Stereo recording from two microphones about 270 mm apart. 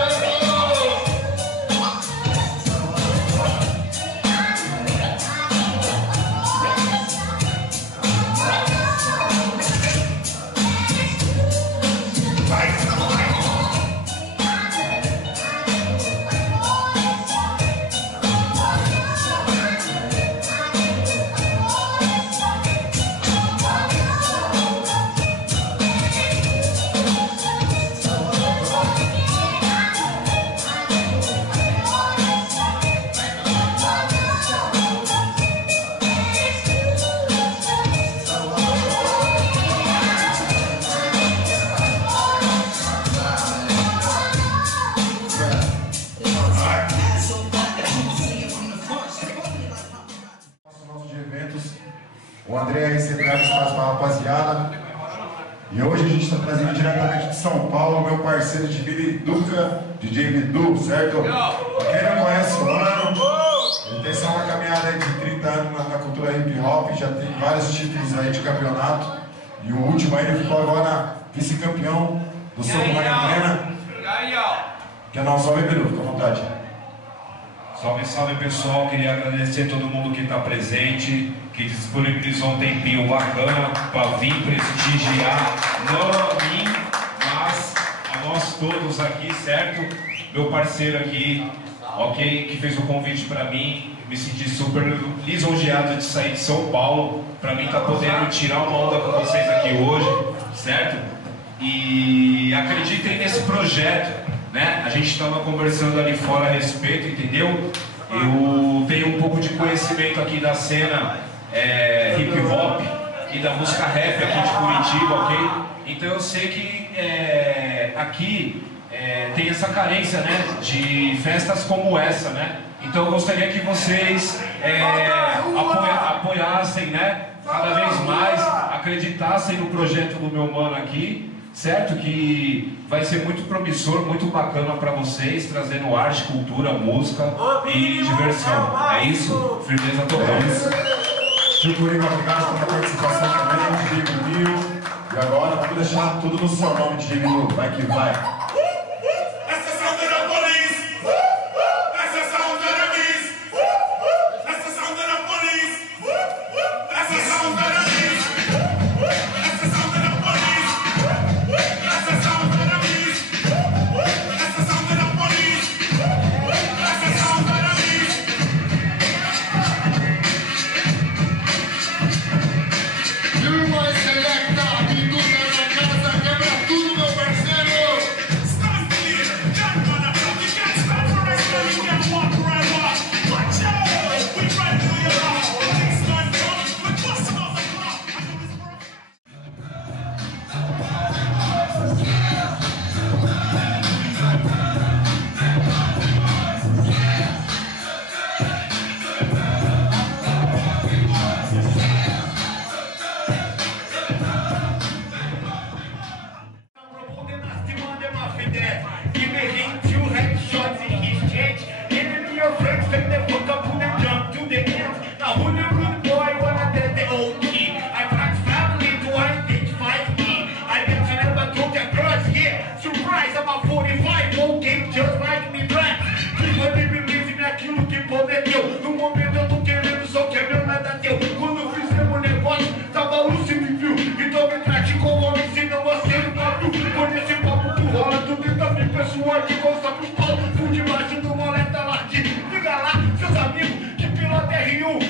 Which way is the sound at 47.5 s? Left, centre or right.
Centre.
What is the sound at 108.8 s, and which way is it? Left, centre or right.
Speech, centre.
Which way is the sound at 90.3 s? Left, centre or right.
Centre.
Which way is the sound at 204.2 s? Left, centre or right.
Centre.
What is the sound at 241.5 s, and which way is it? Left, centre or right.
Music, centre.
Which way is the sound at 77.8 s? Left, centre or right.
Centre.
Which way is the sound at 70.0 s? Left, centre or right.
Centre.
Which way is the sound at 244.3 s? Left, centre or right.
Centre.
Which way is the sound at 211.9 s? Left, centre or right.
Centre.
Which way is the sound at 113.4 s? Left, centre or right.
Centre.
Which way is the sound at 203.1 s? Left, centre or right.
Centre.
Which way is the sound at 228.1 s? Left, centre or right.
Centre.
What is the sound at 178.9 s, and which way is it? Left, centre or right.
Music, centre.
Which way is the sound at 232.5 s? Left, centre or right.
Centre.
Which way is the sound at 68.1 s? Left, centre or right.
Centre.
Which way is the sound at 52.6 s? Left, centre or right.
Centre.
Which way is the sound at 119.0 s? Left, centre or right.
Centre.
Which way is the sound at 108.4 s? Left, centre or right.
Right.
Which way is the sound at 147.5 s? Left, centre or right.
Centre.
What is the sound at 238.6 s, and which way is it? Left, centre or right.
Music, centre.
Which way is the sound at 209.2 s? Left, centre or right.
Centre.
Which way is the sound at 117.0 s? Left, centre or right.
Centre.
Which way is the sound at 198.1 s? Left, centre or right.
Centre.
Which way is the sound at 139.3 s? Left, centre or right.
Right.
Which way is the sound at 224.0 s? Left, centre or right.
Centre.